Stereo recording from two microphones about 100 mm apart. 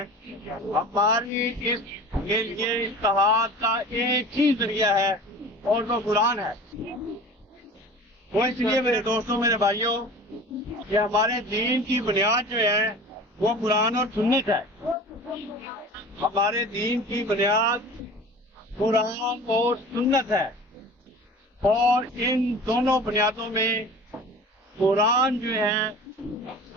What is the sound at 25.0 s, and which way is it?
A man's voice, 35° right (ahead or behind).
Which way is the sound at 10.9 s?
30° right (ahead or behind).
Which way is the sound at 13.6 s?
30° right (ahead or behind).